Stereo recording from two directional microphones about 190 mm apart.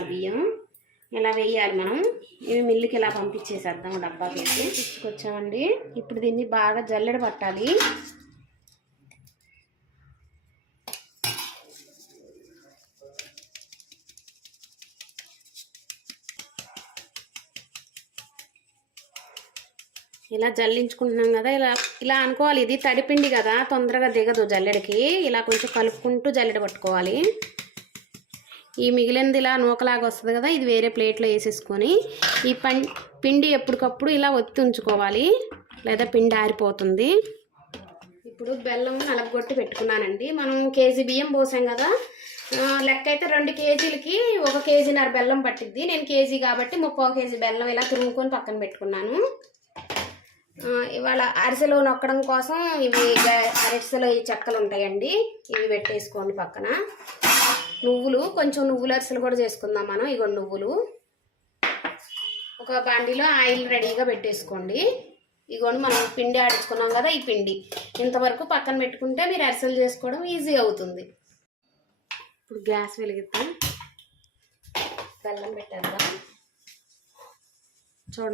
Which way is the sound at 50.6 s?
40° left (ahead or behind).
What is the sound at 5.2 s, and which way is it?
A woman's voice, 45° right (ahead or behind).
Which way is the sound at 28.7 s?
55° right (ahead or behind).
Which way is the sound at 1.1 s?
40° right (ahead or behind).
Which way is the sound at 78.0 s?
60° right (ahead or behind).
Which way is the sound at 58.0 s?
55° left (ahead or behind).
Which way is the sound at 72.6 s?
65° right (ahead or behind).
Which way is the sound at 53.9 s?
40° left (ahead or behind).